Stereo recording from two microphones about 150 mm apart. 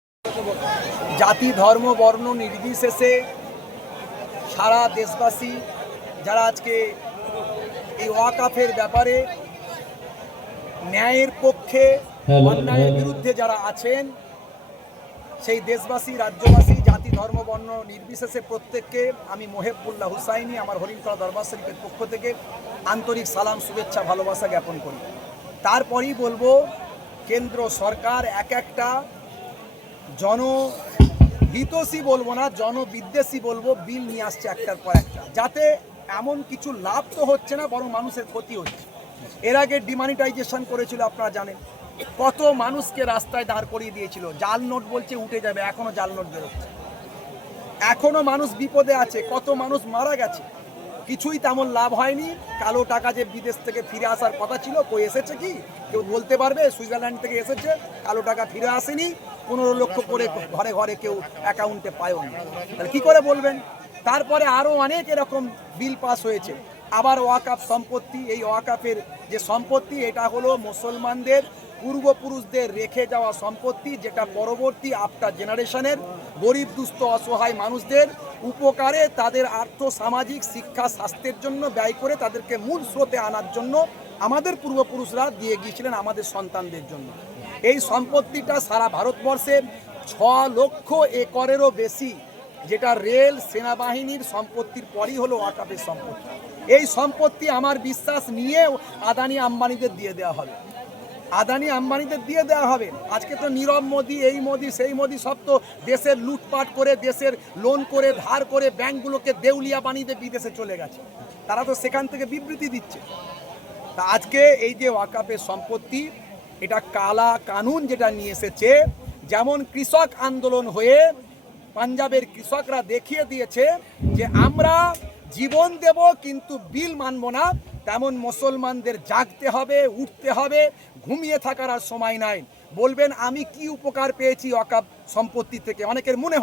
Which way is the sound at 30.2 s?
25° left (ahead or behind).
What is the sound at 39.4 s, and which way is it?
A man's voice, 20° left (ahead or behind).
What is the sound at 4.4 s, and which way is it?
Speech, 25° left (ahead or behind).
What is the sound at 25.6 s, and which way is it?
A man's voice, 20° left (ahead or behind).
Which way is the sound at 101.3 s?
20° left (ahead or behind).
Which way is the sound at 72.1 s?
25° left (ahead or behind).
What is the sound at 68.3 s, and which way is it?
Speech, 25° left (ahead or behind).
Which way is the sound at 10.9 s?
25° left (ahead or behind).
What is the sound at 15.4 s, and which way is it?
Speech, 25° left (ahead or behind).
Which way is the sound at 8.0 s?
25° left (ahead or behind).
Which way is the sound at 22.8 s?
20° left (ahead or behind).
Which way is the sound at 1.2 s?
30° left (ahead or behind).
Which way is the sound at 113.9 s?
25° left (ahead or behind).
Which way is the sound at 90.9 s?
25° left (ahead or behind).